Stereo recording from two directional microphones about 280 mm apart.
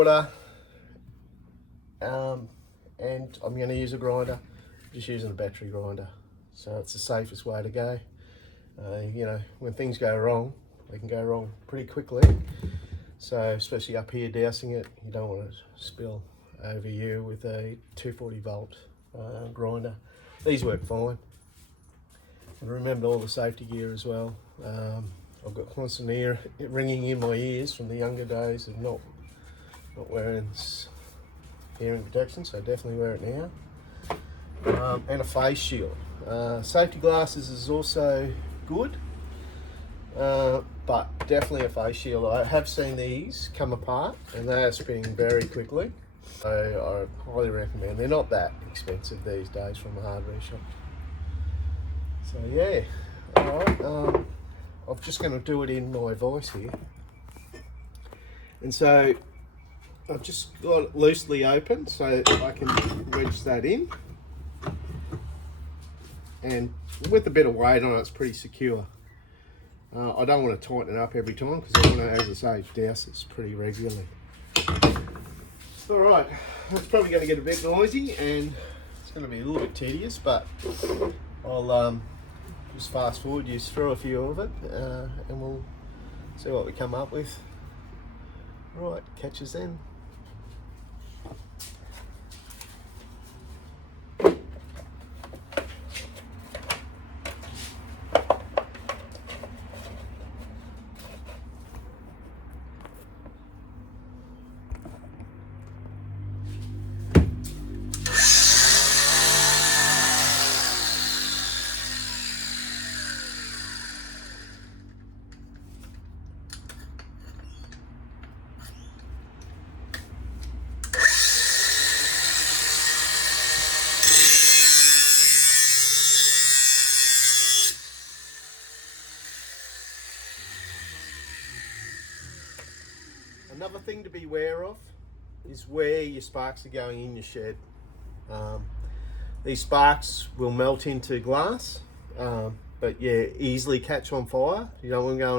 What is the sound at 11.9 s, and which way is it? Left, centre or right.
Speech, centre.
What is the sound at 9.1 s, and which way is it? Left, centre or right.
Speech, centre.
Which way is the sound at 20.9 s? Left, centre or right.
Centre.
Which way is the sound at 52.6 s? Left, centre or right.
Centre.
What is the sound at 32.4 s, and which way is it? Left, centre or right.
Speech, centre.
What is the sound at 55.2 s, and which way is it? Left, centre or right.
Speech, centre.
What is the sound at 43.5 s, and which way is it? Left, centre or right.
Speech, centre.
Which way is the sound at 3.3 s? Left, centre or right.
Centre.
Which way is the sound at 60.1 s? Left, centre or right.
Left.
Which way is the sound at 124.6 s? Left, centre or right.
Centre.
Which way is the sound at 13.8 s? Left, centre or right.
Centre.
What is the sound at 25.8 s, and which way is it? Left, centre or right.
Speech, centre.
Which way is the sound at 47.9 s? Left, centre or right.
Centre.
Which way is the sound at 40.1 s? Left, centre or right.
Centre.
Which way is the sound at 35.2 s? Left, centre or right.
Centre.